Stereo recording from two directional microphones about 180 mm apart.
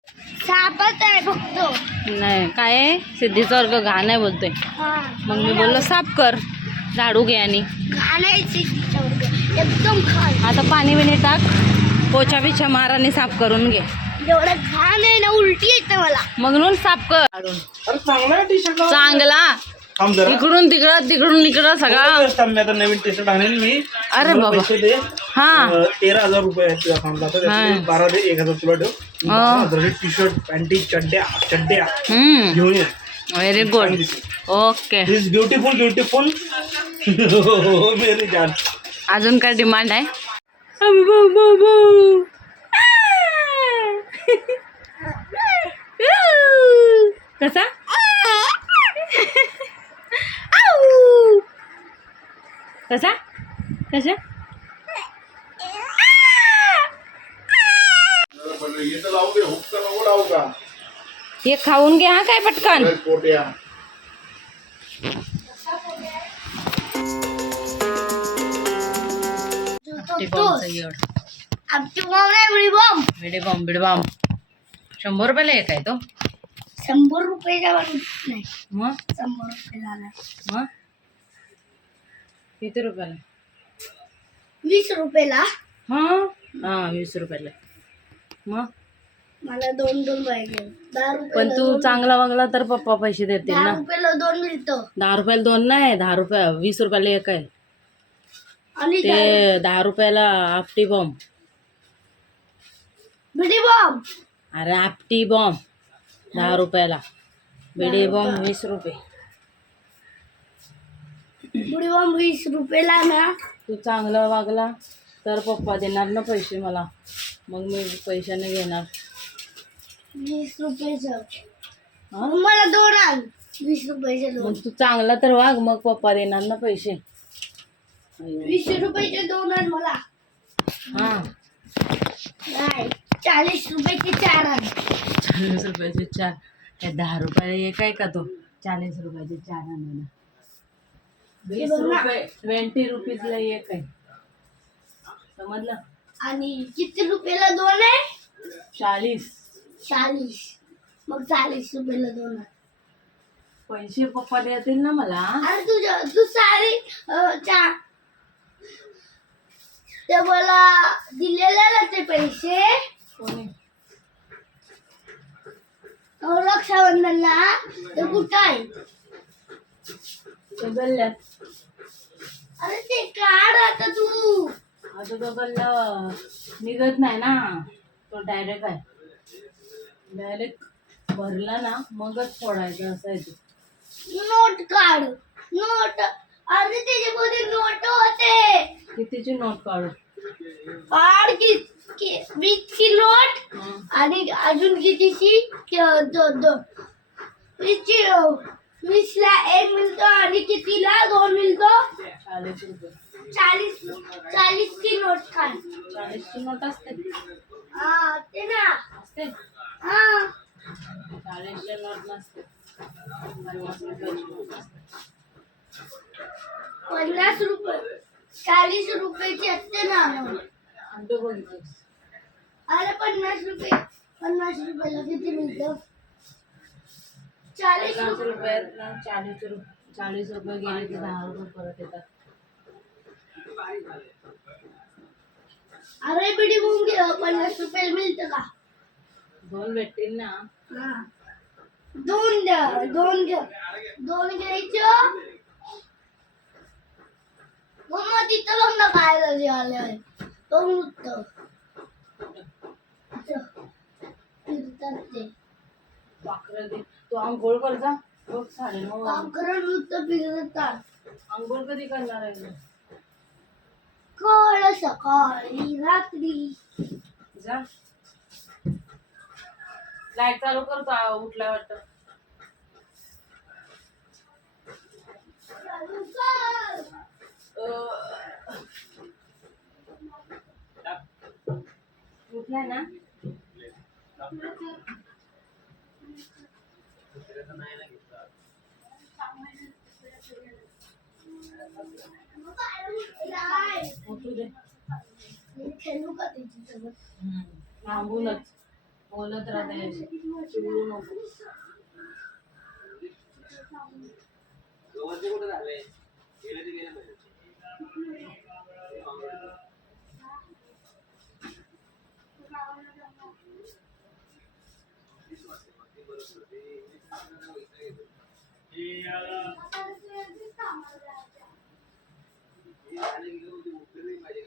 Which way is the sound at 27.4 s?
10° right (ahead or behind).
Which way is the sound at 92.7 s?
15° left (ahead or behind).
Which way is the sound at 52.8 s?
10° left (ahead or behind).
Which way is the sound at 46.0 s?
10° left (ahead or behind).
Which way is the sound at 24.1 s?
15° right (ahead or behind).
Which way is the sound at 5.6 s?
15° left (ahead or behind).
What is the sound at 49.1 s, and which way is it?
Laughter, 15° left (ahead or behind).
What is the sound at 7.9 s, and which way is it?
A woman's voice, 15° right (ahead or behind).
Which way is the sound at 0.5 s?
25° right (ahead or behind).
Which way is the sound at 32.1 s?
10° right (ahead or behind).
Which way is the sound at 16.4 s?
5° left (ahead or behind).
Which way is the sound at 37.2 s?
25° right (ahead or behind).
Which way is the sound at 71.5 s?
25° right (ahead or behind).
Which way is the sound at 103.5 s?
10° right (ahead or behind).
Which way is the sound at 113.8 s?
20° left (ahead or behind).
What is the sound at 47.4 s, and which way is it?
Speech, 10° left (ahead or behind).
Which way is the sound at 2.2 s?
10° left (ahead or behind).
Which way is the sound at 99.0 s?
40° left (ahead or behind).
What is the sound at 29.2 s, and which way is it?
Speech, 15° right (ahead or behind).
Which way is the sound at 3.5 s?
Centre (ahead or behind).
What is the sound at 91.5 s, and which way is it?
Speech, 15° left (ahead or behind).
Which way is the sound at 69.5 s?
Centre (ahead or behind).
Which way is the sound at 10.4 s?
10° left (ahead or behind).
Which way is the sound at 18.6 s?
5° right (ahead or behind).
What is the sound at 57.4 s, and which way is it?
Cat, 10° right (ahead or behind).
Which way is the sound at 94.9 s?
40° left (ahead or behind).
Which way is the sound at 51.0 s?
Centre (ahead or behind).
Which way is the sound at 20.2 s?
15° right (ahead or behind).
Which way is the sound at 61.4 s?
15° right (ahead or behind).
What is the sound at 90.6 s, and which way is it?
Speech, 65° left (ahead or behind).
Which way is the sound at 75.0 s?
20° right (ahead or behind).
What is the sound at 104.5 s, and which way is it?
Speech, 35° left (ahead or behind).